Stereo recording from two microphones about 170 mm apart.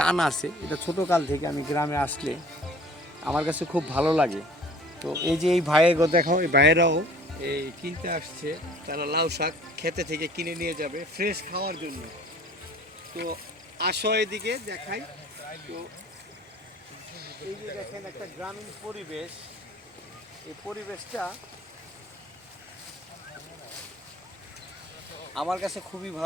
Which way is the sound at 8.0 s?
55° right (ahead or behind).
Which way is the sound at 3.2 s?
5° right (ahead or behind).